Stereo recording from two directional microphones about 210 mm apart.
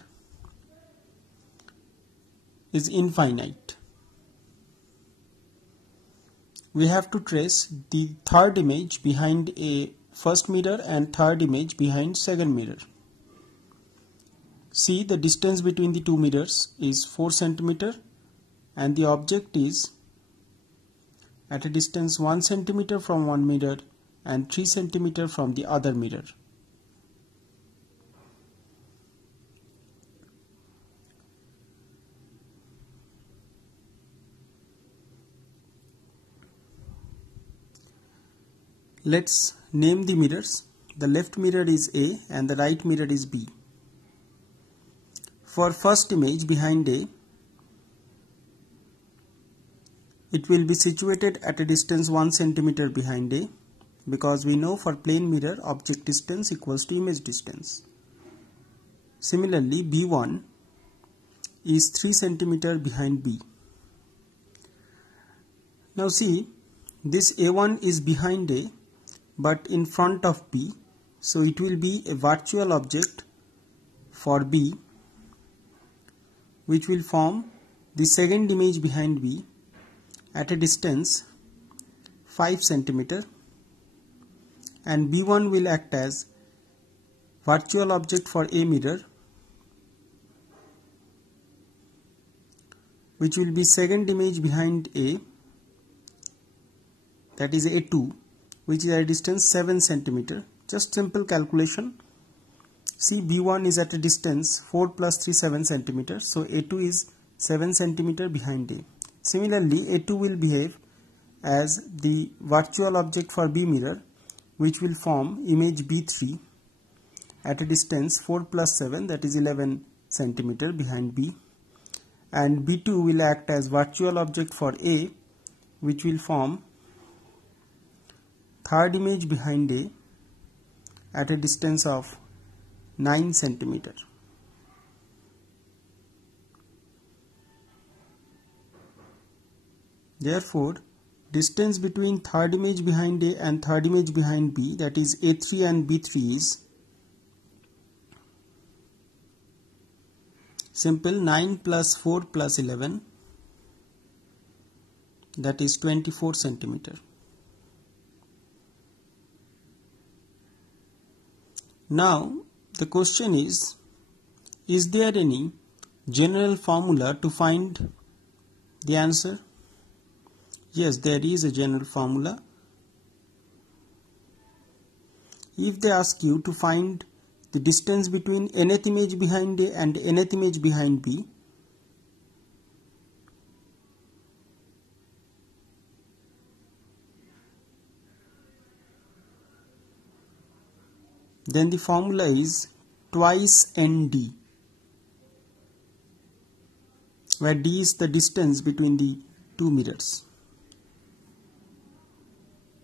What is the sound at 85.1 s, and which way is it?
Speech, 15° left (ahead or behind).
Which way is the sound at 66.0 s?
15° left (ahead or behind).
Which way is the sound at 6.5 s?
20° left (ahead or behind).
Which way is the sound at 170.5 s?
20° left (ahead or behind).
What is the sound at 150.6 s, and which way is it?
Speech, 20° left (ahead or behind).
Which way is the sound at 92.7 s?
15° left (ahead or behind).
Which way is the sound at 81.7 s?
15° left (ahead or behind).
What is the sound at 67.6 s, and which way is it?
Speech, 15° left (ahead or behind).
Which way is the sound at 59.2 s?
15° left (ahead or behind).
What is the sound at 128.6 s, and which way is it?
Speech, 15° left (ahead or behind).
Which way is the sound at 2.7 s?
25° left (ahead or behind).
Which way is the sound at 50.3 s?
15° left (ahead or behind).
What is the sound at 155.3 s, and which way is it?
Speech, 20° left (ahead or behind).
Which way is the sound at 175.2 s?
15° left (ahead or behind).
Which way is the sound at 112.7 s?
15° left (ahead or behind).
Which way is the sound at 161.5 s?
20° left (ahead or behind).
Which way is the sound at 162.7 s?
20° left (ahead or behind).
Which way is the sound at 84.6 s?
15° left (ahead or behind).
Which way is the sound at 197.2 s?
20° left (ahead or behind).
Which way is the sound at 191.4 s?
20° left (ahead or behind).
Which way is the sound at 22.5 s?
20° left (ahead or behind).